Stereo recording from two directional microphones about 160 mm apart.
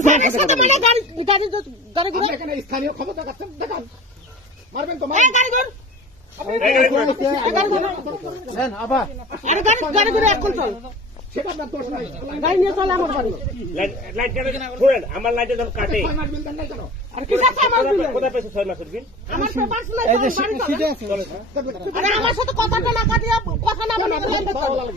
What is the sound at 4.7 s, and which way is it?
Speech, 50° right (ahead or behind).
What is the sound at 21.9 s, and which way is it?
Speech, 50° right (ahead or behind).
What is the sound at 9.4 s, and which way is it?
Speech, 45° right (ahead or behind).